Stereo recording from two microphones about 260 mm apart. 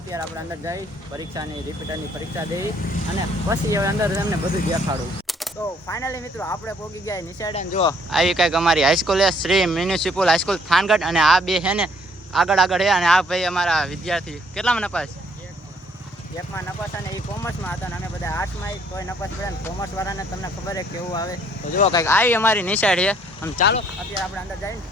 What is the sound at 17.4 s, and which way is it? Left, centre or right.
Speech, centre.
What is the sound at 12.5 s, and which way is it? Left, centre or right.
Speech, centre.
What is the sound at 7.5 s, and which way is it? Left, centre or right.
Speech, left.